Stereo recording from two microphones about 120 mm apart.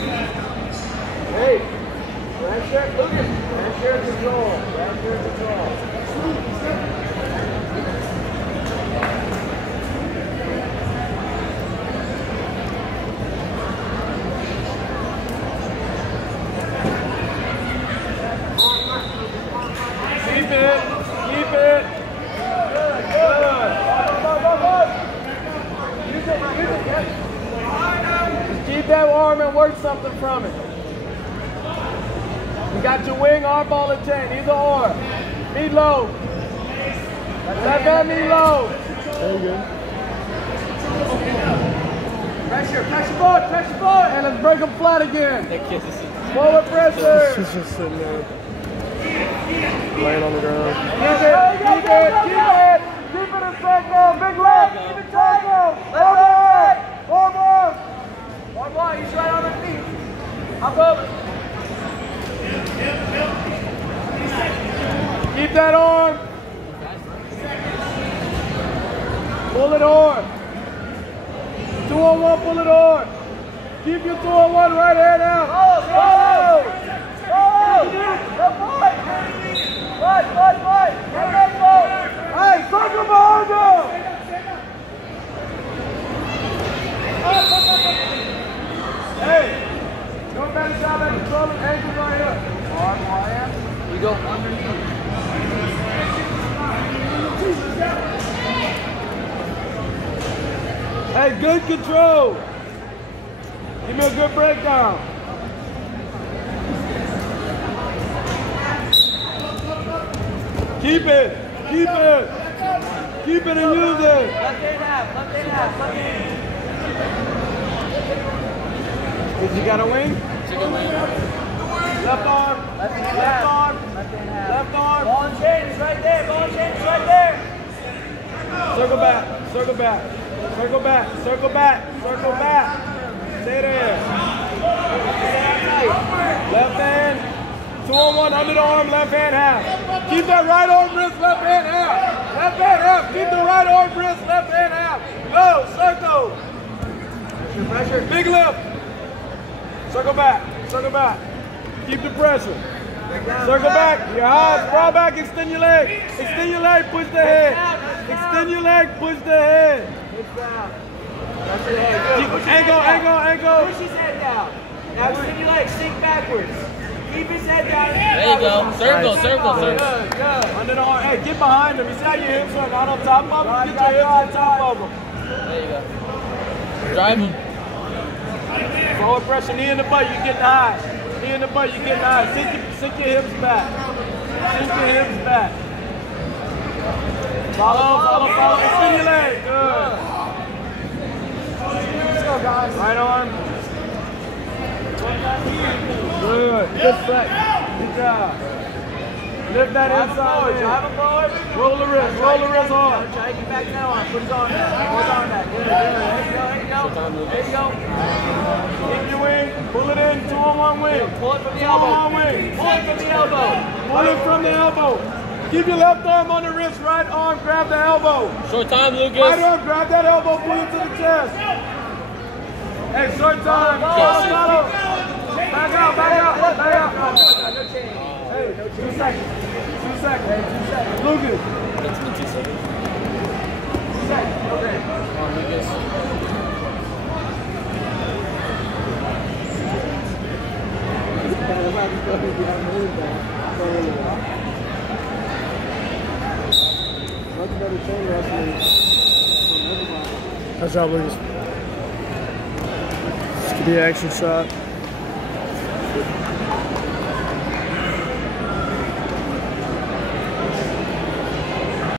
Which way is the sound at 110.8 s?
75° left (ahead or behind).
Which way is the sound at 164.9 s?
60° left (ahead or behind).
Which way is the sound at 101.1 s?
65° left (ahead or behind).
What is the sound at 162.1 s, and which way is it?
A man's voice, 70° left (ahead or behind).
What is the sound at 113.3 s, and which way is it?
A man's voice, 70° left (ahead or behind).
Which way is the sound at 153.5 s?
75° left (ahead or behind).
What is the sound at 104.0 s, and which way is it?
Speech, 65° left (ahead or behind).